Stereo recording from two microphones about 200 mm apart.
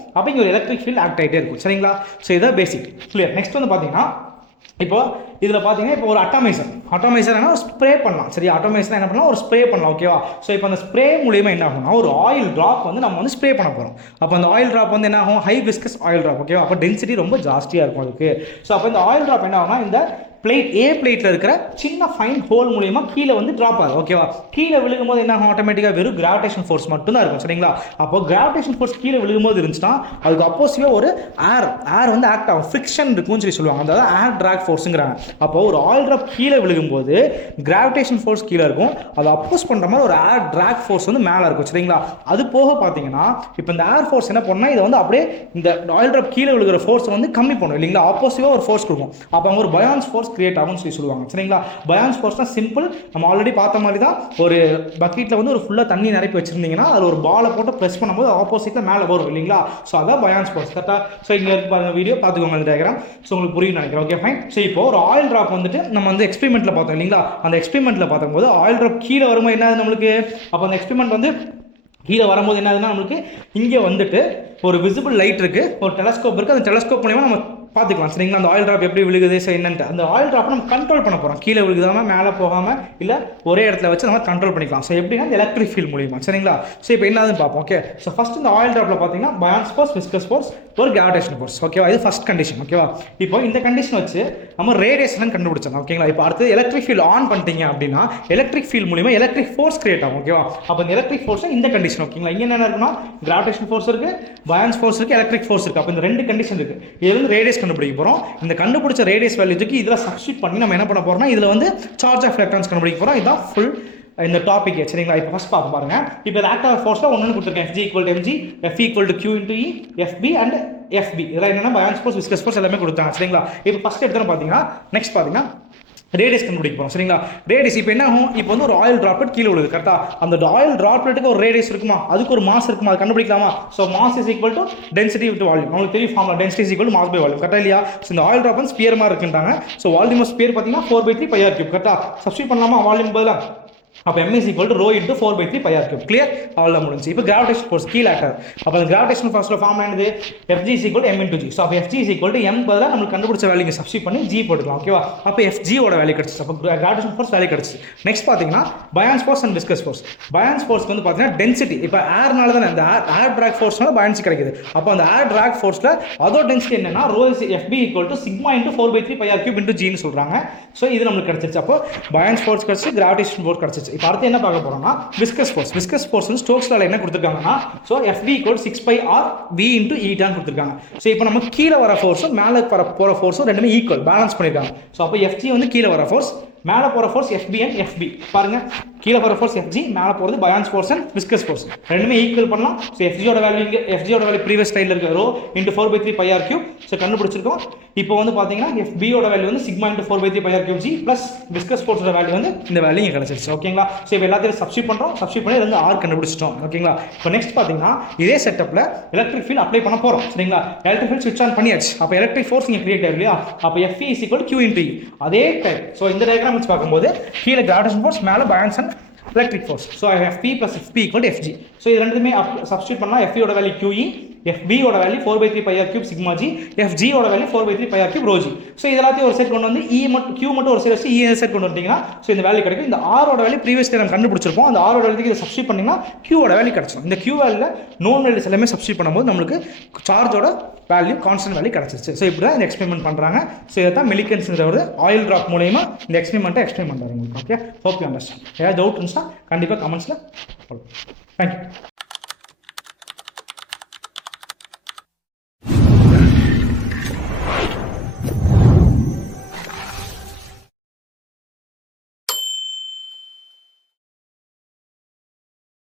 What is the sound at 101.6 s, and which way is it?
A man's voice, 50° left (ahead or behind).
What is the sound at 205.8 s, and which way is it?
Speech, 50° left (ahead or behind).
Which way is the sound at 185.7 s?
50° left (ahead or behind).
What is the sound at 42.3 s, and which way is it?
Speech, 45° left (ahead or behind).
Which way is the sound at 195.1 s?
35° left (ahead or behind).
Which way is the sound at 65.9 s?
50° left (ahead or behind).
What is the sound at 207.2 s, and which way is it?
Speech, 35° left (ahead or behind).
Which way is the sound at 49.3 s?
50° left (ahead or behind).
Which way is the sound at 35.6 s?
40° left (ahead or behind).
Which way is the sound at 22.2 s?
35° left (ahead or behind).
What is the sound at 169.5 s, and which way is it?
Speech, 50° left (ahead or behind).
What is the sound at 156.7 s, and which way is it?
Speech, 35° left (ahead or behind).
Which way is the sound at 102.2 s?
35° left (ahead or behind).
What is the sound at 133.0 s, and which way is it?
A man's voice, 50° left (ahead or behind).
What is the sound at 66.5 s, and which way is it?
A man's voice, 45° left (ahead or behind).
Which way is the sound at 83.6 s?
50° left (ahead or behind).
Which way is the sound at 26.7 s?
50° left (ahead or behind).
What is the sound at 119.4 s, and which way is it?
Speech, 30° left (ahead or behind).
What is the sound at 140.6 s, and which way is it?
Speech, 30° left (ahead or behind).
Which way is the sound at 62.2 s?
45° left (ahead or behind).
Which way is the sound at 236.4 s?
55° left (ahead or behind).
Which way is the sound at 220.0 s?
40° left (ahead or behind).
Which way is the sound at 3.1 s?
35° left (ahead or behind).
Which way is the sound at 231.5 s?
35° left (ahead or behind).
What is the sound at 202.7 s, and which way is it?
A man's voice, 55° left (ahead or behind).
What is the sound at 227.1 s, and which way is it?
Speech, 30° left (ahead or behind).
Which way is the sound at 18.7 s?
30° left (ahead or behind).